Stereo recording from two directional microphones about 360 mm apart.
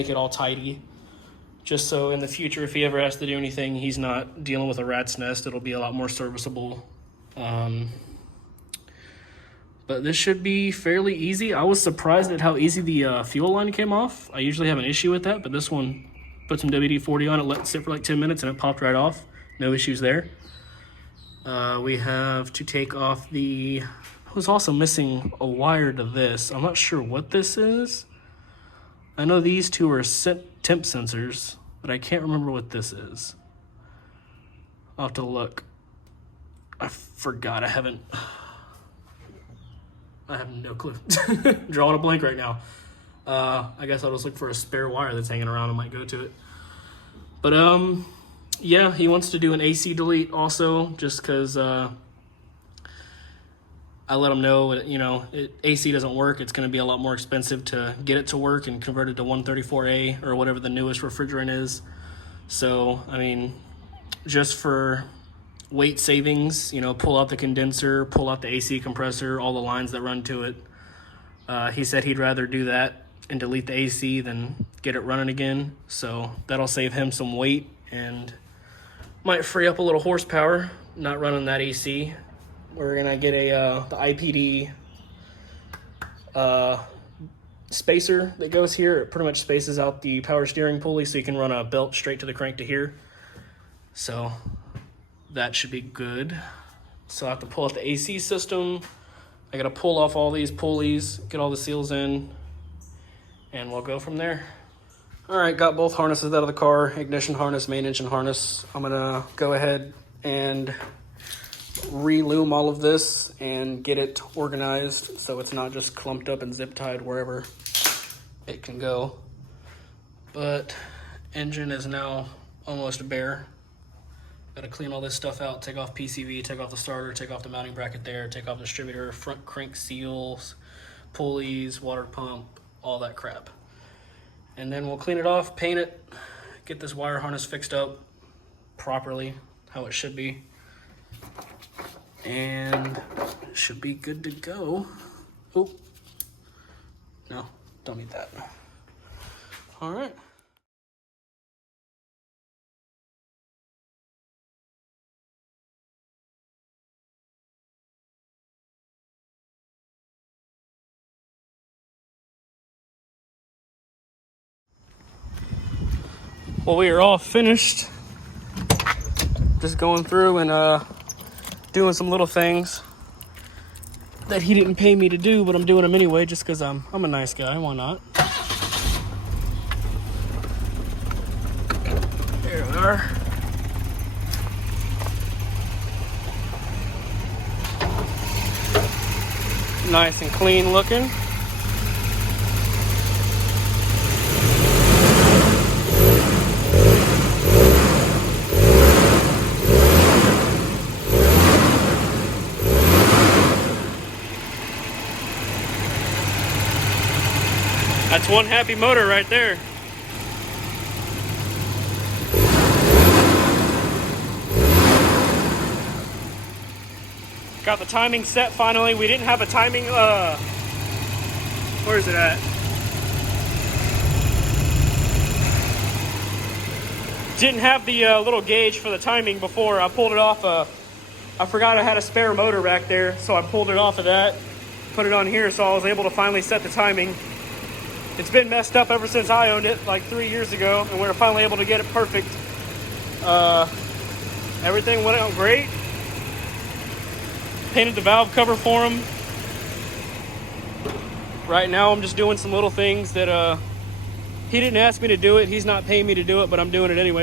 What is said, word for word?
make it all tidy, just so in the future, if he ever has to do anything, he's not dealing with a rat's nest. It'll be a lot more serviceable. Um, but this should be fairly easy. I was surprised at how easy the uh, fuel line came off. I usually have an issue with that, but this one, put some W D forty on it, let it sit for like ten minutes, and it popped right off. No issues there. Uh, we have to take off the... I was also missing a wire to this. I'm not sure what this is. I know these two are temp sensors, but I can't remember what this is. I'll have to look. I forgot. I haven't... I have no clue. Drawing a blank right now. Uh, I guess I'll just look for a spare wire that's hanging around and might go to it. But, um, yeah, he wants to do an A C delete also, just because uh, I let him know, you know, it, A C doesn't work. It's going to be a lot more expensive to get it to work and convert it to one thirty-four A or whatever the newest refrigerant is. So, I mean, just for weight savings, you know, pull out the condenser, pull out the A C compressor, all the lines that run to it. Uh, he said he'd rather do that and delete the A C than get it running again. So that'll save him some weight and might free up a little horsepower, not running that A C. We're gonna get a uh, the I P D uh, spacer that goes here. It pretty much spaces out the power steering pulley so you can run a belt straight to the crank to here. So that should be good. So I have to pull out the A C system. I gotta pull off all these pulleys, get all the seals in, and we'll go from there. All right, got both harnesses out of the car, ignition harness, main engine harness. I'm gonna go ahead and re-lume all of this and get it organized so it's not just clumped up and zip tied wherever it can go. But engine is now almost bare. Got to clean all this stuff out, take off P C V, take off the starter, take off the mounting bracket there, take off the distributor, front crank seals, pulleys, water pump, all that crap. And then we'll clean it off, paint it, get this wire harness fixed up properly, how it should be. And it should be good to go. Oh, no, don't need that. All right. Well, we are all finished. Just going through and uh, doing some little things that he didn't pay me to do, but I'm doing them anyway just because I'm, I'm a nice guy. Why not? There we are. Nice and clean looking. That's one happy motor right there. Got the timing set finally. We didn't have a timing, uh, where is it at? Didn't have the uh, little gauge for the timing before. I pulled it off, uh, I forgot I had a spare motor back there, so I pulled it off of that, put it on here, so I was able to finally set the timing. It's been messed up ever since I owned it, like three years ago, and we were finally able to get it perfect. Uh, everything went out great. Painted the valve cover for him. Right now I'm just doing some little things that uh, he didn't ask me to do it. He's not paying me to do it, but I'm doing it anyway.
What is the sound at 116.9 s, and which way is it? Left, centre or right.
Cutlery, centre.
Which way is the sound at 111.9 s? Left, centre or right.
Centre.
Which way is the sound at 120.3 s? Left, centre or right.
Centre.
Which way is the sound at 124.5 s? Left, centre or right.
Centre.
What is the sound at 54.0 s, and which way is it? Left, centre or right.
Speech, centre.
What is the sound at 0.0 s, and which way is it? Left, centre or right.
Speech, centre.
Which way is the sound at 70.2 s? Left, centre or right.
Centre.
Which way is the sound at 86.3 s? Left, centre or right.
Centre.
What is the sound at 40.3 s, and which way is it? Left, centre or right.
Speech, centre.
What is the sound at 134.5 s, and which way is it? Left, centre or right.
Speech, centre.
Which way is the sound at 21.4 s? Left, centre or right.
Centre.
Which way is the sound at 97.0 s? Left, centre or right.
Centre.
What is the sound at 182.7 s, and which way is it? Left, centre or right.
Vehicle, centre.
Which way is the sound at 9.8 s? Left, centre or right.
Centre.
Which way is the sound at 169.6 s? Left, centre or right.
Centre.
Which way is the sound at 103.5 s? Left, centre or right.
Centre.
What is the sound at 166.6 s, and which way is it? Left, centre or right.
Speech, centre.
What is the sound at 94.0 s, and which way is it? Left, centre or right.
Speech, centre.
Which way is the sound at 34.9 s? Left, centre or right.
Centre.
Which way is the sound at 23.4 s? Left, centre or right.
Centre.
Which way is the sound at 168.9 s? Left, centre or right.
Centre.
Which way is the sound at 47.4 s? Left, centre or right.
Centre.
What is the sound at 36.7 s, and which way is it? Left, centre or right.
Speech, centre.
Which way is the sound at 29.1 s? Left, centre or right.
Centre.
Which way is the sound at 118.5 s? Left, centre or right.
Centre.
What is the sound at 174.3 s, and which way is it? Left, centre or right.
Speech, centre.